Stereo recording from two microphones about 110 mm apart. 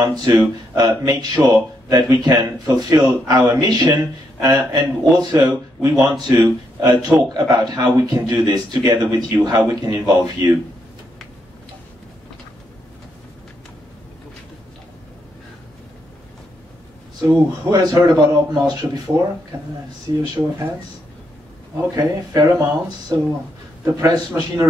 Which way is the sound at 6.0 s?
35° right (ahead or behind).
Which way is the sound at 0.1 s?
35° right (ahead or behind).